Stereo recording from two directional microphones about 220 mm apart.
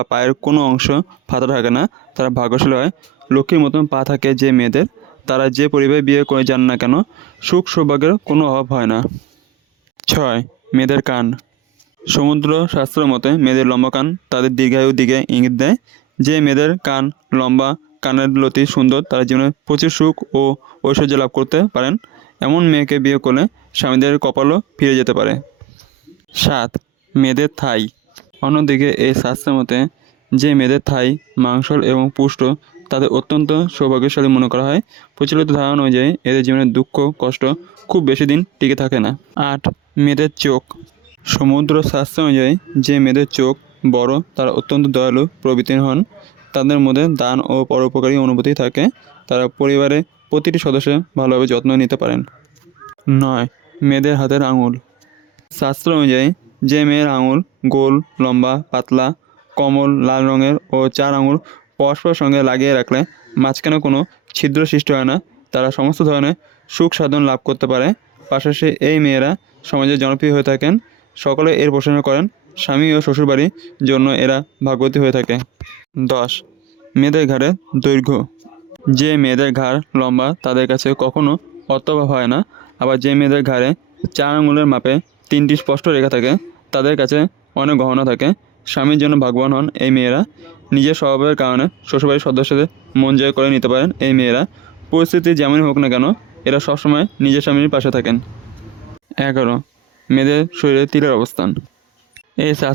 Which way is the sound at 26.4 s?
45° right (ahead or behind).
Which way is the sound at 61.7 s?
45° right (ahead or behind).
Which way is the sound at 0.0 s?
50° right (ahead or behind).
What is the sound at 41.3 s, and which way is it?
Speech, 50° right (ahead or behind).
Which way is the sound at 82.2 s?
50° right (ahead or behind).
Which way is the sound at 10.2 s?
50° right (ahead or behind).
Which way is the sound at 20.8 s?
55° right (ahead or behind).